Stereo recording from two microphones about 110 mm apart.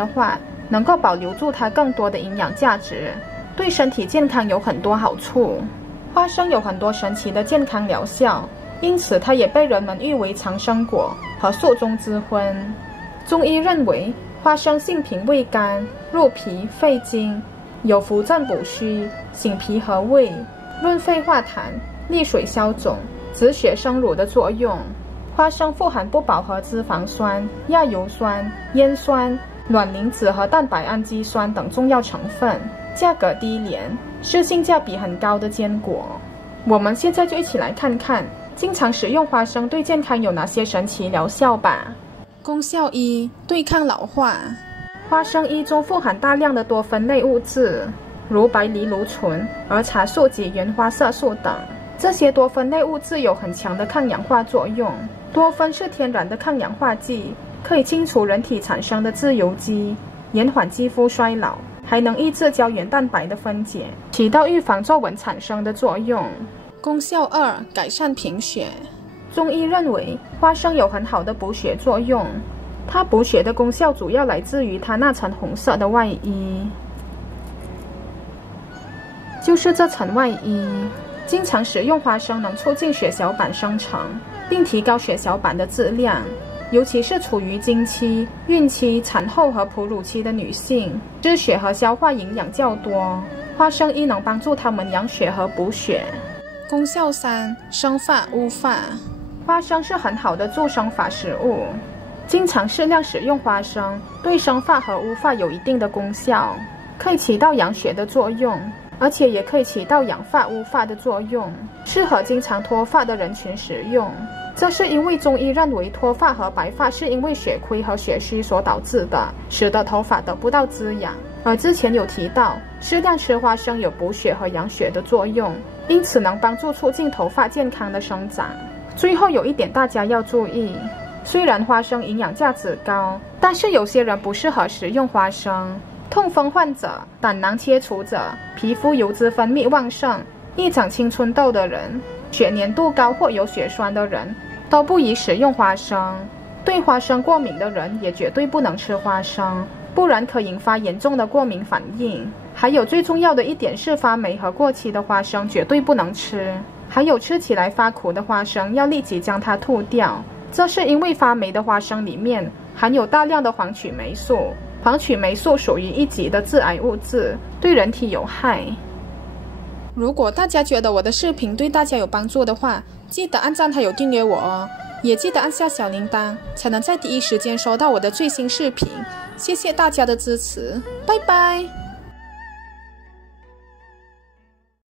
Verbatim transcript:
的话，能够保留住它更多的营养价值，对身体健康有很多好处。花生有很多神奇的健康疗效，因此它也被人们誉为长生果和寿终之婚。中医认为，花生性平味甘，入脾肺经，有扶正补虚、醒脾和胃、润肺化痰、利水消肿、止血生乳的作用。花生富含不饱和脂肪酸、亚油酸、烟酸、卵磷脂和蛋白氨基酸等重要成分，价格低廉，是性价比很高的坚果。我们现在就一起来看看，经常食用花生对健康有哪些神奇疗效吧。功效一：对抗老化。花生一中富含大量的多酚类物质，如白藜芦醇、儿茶素及原花色素等。这些多酚类物质有很强的抗氧化作用。多酚是天然的抗氧化剂，可以清除人体产生的自由基，延缓肌肤衰老，还能抑制胶原蛋白的分解，起到预防皱纹产生的作用。功效二：改善贫血。中医认为，花生有很好的补血作用。它补血的功效主要来自于它那层红色的外衣，就是这层外衣。经常食用花生能促进血小板生成，并提高血小板的质量，尤其是处于经期、孕期、产后和哺乳期的女性，脂血和消化营养较多。花生一能帮助她们养血和补血。功效三：生发乌发。花生是很好的助生发食物，经常适量食用花生，对生发和乌发有一定的功效，可以起到养血的作用，而且也可以起到养发乌发的作用，适合经常脱发的人群食用。这是因为中医认为脱发和白发是因为血亏和血虚所导致的，使得头发得不到滋养。而之前有提到，适量吃花生有补血和养血的作用，因此能帮助促进头发健康的生长。最后有一点大家要注意，虽然花生营养价值高，但是有些人不适合食用花生。痛风患者、胆囊切除者、皮肤油脂分泌旺盛、易长青春痘的人、血粘度高或有血栓的人都不宜食用花生。对花生过敏的人也绝对不能吃花生，不然可引发严重的过敏反应。还有最重要的一点是，发霉和过期的花生绝对不能吃。还有吃起来发苦的花生要立即将它吐掉，这是因为发霉的花生里面含有大量的黄曲霉素，黄曲霉素属于一级的致癌物质，对人体有害。如果大家觉得我的视频对大家有帮助的话，记得按赞还有订阅我哦，也记得按下小铃铛，才能在第一时间收到我的最新视频。谢谢大家的支持，拜拜。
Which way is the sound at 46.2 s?
25° left (ahead or behind).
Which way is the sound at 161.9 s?
20° left (ahead or behind).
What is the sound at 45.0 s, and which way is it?
A woman's voice, 30° left (ahead or behind).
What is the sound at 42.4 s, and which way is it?
A woman's voice, 60° right (ahead or behind).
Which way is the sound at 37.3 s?
15° left (ahead or behind).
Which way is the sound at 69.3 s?
20° left (ahead or behind).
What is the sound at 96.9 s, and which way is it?
A woman's voice, 70° right (ahead or behind).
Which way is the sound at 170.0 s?
60° right (ahead or behind).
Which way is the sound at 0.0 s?
20° left (ahead or behind).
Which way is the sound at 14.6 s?
15° left (ahead or behind).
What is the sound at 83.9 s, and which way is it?
A woman's voice, 30° left (ahead or behind).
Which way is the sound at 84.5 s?
20° left (ahead or behind).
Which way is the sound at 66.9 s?
60° right (ahead or behind).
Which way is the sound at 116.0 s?
25° left (ahead or behind).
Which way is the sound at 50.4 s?
30° left (ahead or behind).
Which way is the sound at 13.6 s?
20° left (ahead or behind).